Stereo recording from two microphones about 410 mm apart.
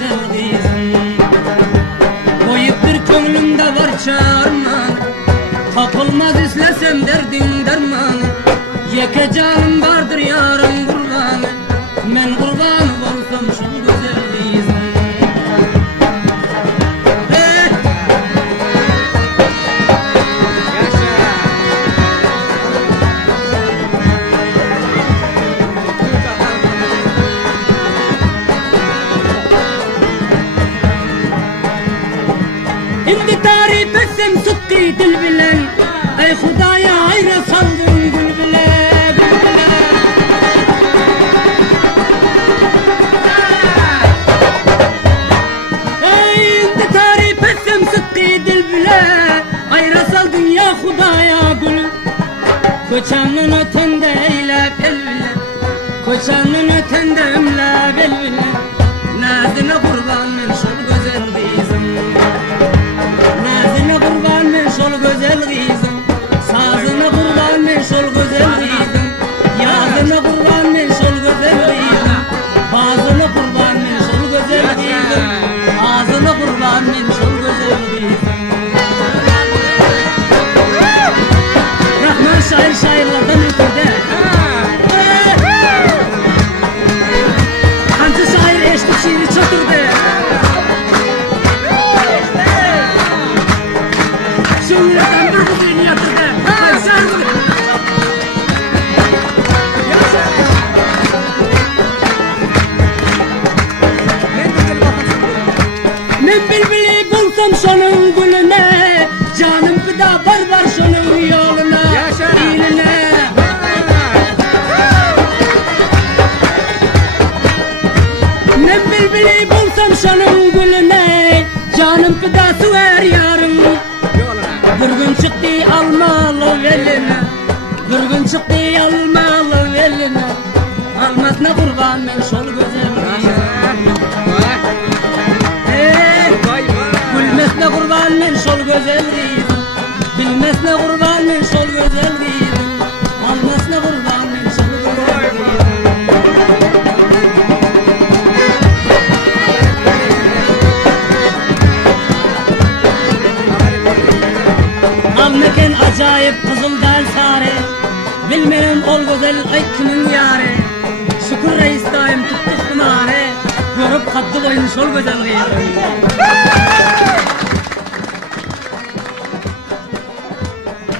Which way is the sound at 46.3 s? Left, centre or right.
Centre.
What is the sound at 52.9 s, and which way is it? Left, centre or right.
Music, centre.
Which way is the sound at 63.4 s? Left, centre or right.
Centre.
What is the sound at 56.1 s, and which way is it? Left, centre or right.
Music, centre.